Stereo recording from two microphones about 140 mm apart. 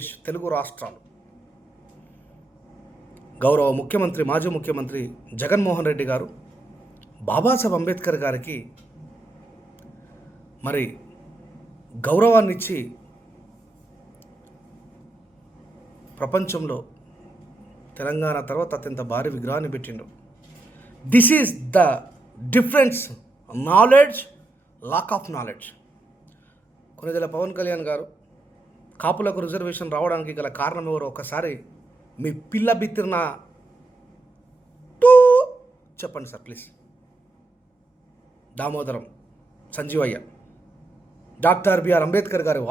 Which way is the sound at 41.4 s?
15° left (ahead or behind).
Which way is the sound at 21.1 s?
10° left (ahead or behind).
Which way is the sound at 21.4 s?
10° left (ahead or behind).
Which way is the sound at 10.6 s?
15° left (ahead or behind).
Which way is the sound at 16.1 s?
15° left (ahead or behind).